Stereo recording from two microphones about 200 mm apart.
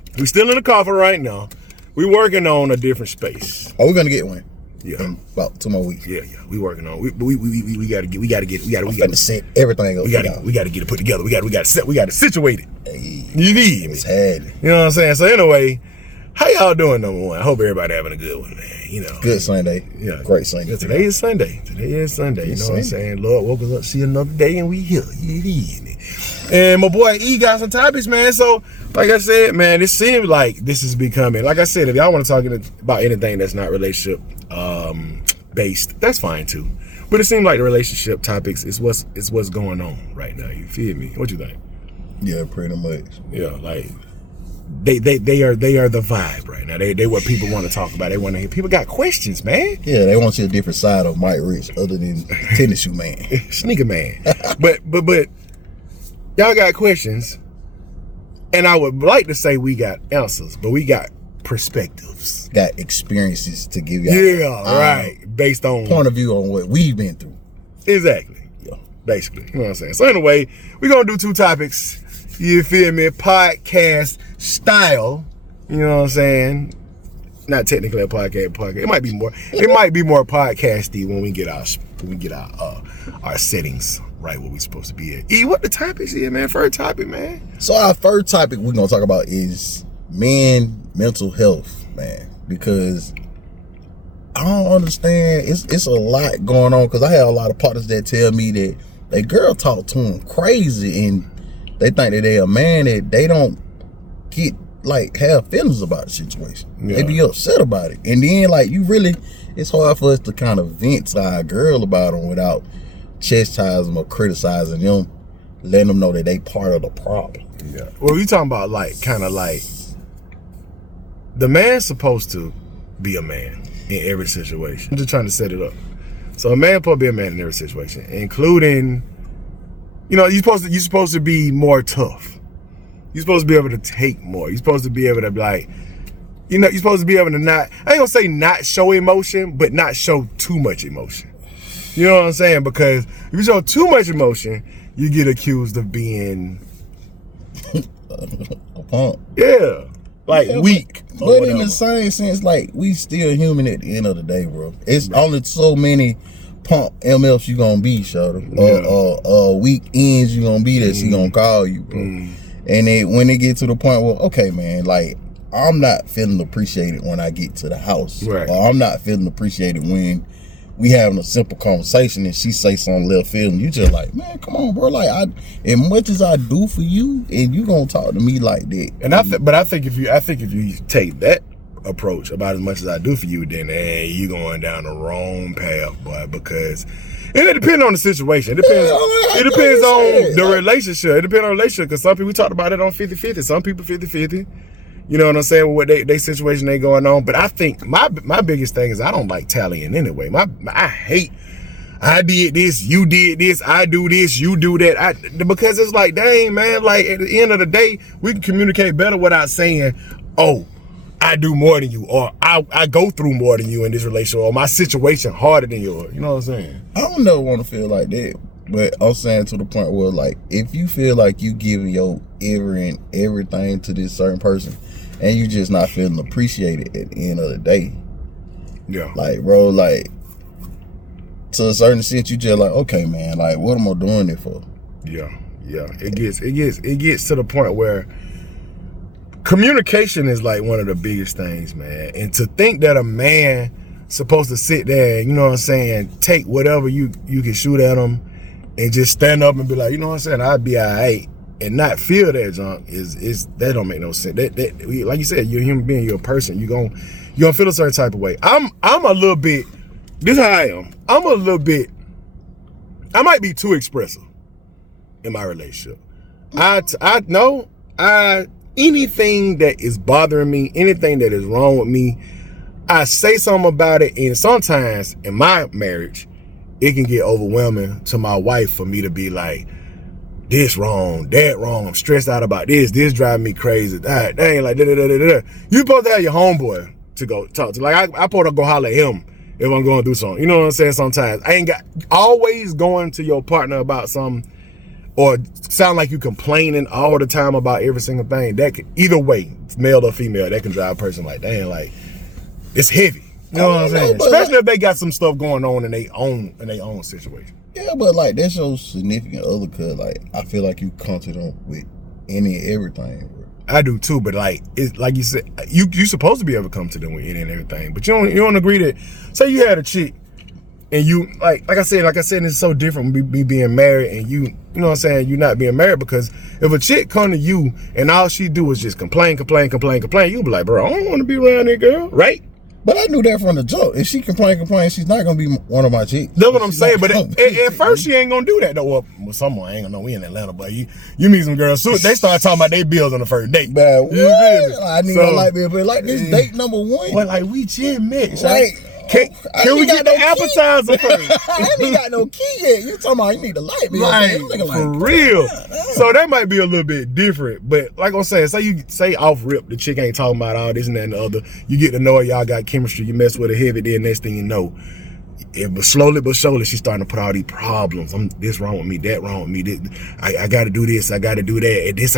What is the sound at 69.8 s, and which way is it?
Speech, 15° right (ahead or behind).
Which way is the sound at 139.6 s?
15° right (ahead or behind).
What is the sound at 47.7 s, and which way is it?
Speech, 15° right (ahead or behind).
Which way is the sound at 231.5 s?
25° left (ahead or behind).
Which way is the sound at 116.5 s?
20° left (ahead or behind).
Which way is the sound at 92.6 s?
25° left (ahead or behind).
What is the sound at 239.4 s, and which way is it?
Speech, 15° right (ahead or behind).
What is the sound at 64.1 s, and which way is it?
Speech, 15° right (ahead or behind).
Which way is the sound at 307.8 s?
25° left (ahead or behind).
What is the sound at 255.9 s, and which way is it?
Speech, 15° right (ahead or behind).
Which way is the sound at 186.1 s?
15° right (ahead or behind).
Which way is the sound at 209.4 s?
25° right (ahead or behind).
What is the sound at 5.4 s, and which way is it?
Speech, 20° left (ahead or behind).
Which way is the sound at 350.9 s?
25° left (ahead or behind).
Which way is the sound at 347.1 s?
15° right (ahead or behind).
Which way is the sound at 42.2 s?
20° left (ahead or behind).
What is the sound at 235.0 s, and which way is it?
A man's voice, 10° right (ahead or behind).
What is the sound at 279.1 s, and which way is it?
Speech, 15° right (ahead or behind).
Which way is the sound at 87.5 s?
25° left (ahead or behind).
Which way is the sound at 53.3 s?
15° right (ahead or behind).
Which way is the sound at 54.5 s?
10° right (ahead or behind).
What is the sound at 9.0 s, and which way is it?
Speech, 20° left (ahead or behind).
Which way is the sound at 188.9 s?
25° left (ahead or behind).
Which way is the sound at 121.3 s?
15° right (ahead or behind).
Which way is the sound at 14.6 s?
15° right (ahead or behind).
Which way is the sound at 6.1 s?
15° right (ahead or behind).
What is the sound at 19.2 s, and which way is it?
Speech, 20° left (ahead or behind).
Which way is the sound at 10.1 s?
15° right (ahead or behind).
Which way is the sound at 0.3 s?
15° right (ahead or behind).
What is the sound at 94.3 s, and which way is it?
Speech, 25° left (ahead or behind).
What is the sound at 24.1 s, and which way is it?
Speech, 15° right (ahead or behind).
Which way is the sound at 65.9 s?
25° left (ahead or behind).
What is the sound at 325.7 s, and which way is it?
Speech, 15° right (ahead or behind).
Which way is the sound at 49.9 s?
25° left (ahead or behind).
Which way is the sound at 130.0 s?
15° right (ahead or behind).